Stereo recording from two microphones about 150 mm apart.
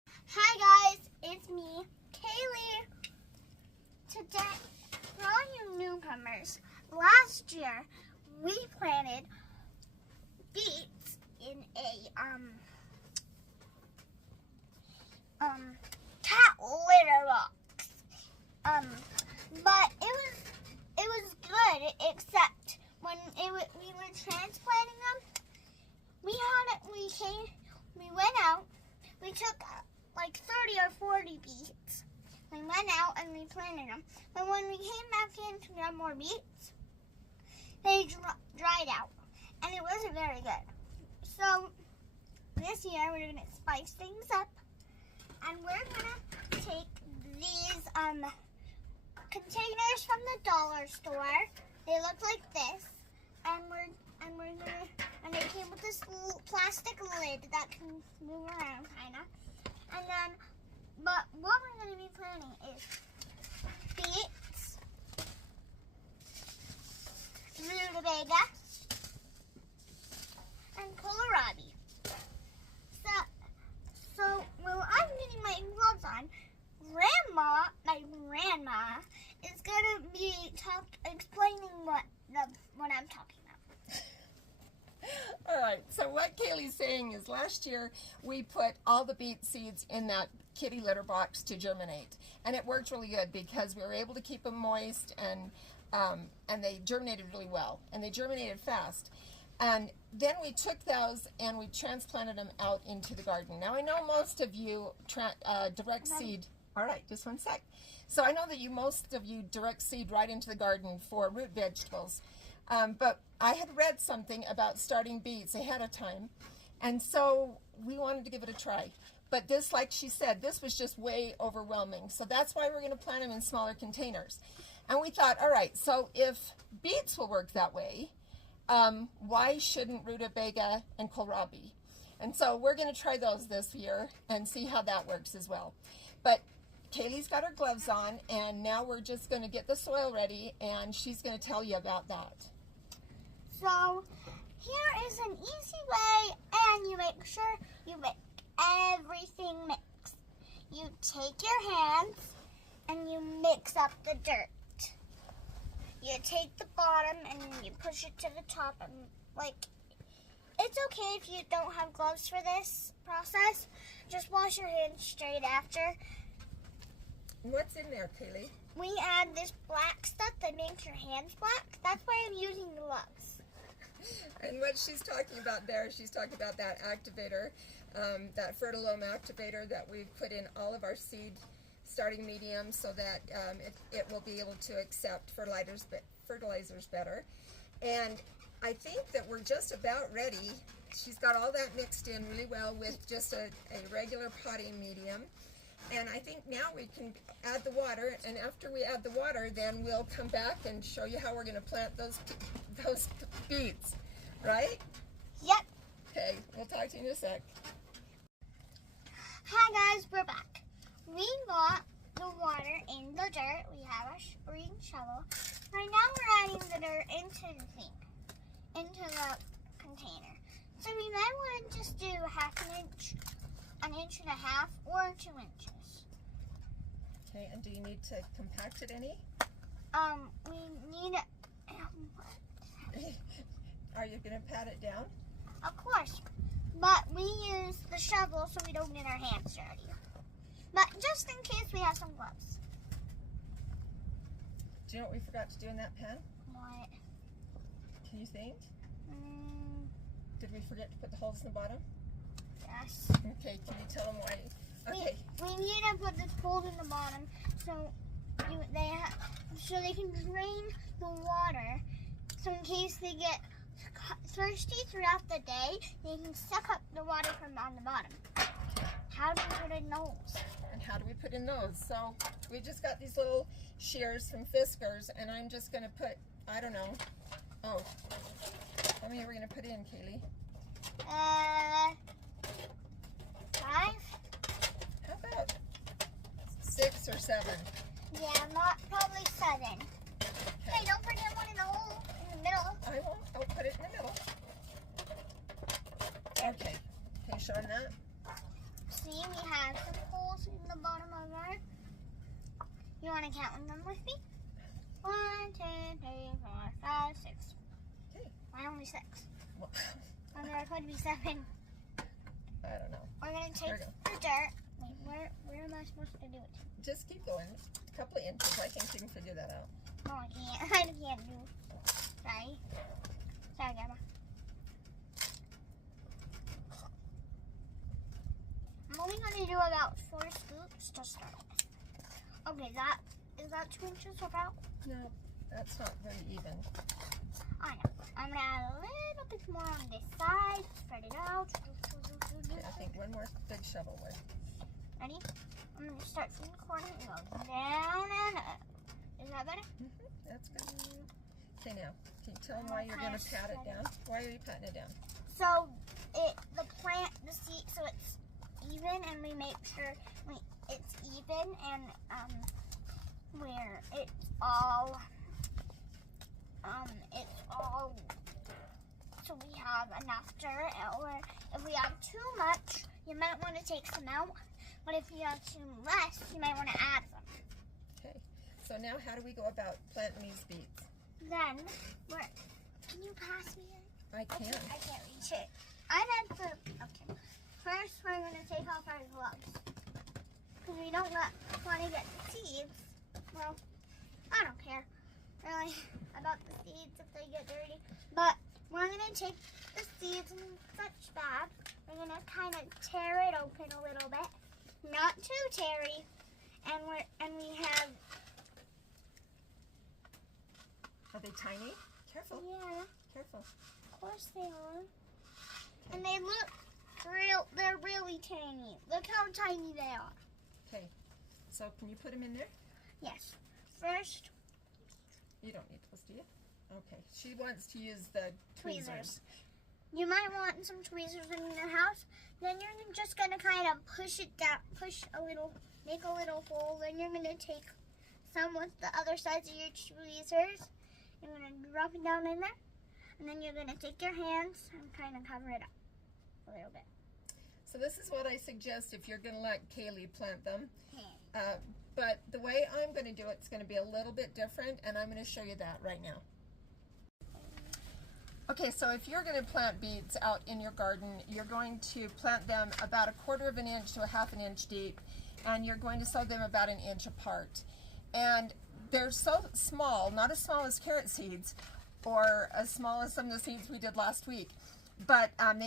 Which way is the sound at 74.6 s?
10° right (ahead or behind).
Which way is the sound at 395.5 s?
Centre (ahead or behind).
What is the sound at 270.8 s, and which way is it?
Speech, 90° left.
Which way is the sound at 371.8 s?
15° right (ahead or behind).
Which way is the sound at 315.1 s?
5° right (ahead or behind).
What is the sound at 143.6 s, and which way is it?
A child's voice, 20° right (ahead or behind).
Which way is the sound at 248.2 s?
60° left (ahead or behind).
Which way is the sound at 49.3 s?
Centre (ahead or behind).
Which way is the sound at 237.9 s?
5° right (ahead or behind).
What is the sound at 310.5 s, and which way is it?
Speech, 5° right (ahead or behind).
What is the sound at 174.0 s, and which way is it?
Speech, 90° left.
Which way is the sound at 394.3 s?
Centre (ahead or behind).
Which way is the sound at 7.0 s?
Centre (ahead or behind).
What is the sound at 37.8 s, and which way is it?
A child's voice, centre (ahead or behind).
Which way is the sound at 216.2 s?
5° right (ahead or behind).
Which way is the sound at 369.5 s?
10° right (ahead or behind).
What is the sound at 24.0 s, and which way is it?
Child singing, centre (ahead or behind).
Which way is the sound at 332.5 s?
10° right (ahead or behind).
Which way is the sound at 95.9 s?
30° left (ahead or behind).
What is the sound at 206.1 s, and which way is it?
Speech, 75° left (ahead or behind).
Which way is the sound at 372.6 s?
5° right (ahead or behind).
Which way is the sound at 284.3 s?
45° left (ahead or behind).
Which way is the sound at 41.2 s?
5° right (ahead or behind).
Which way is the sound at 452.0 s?
75° left (ahead or behind).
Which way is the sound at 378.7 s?
75° left (ahead or behind).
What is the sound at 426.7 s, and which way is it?
Speech, 70° left (ahead or behind).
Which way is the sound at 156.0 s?
10° left (ahead or behind).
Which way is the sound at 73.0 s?
10° right (ahead or behind).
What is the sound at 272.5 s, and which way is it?
A woman's voice, 65° left (ahead or behind).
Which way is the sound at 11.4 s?
5° left (ahead or behind).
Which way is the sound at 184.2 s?
90° left.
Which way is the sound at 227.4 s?
60° left (ahead or behind).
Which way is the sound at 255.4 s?
10° right (ahead or behind).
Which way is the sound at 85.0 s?
40° left (ahead or behind).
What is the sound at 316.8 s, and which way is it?
Speech, 65° left (ahead or behind).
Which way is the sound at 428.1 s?
65° left (ahead or behind).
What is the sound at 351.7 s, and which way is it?
Speech, 75° left (ahead or behind).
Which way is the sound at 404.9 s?
Centre (ahead or behind).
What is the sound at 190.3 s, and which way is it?
Speech, 90° left.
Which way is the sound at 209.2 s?
Centre (ahead or behind).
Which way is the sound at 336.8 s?
30° right (ahead or behind).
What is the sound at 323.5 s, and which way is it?
Speech, 5° right (ahead or behind).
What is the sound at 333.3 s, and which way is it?
Speech, 15° right (ahead or behind).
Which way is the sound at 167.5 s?
90° left.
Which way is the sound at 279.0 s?
75° left (ahead or behind).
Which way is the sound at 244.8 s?
60° left (ahead or behind).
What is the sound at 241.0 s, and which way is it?
A child's voice, centre (ahead or behind).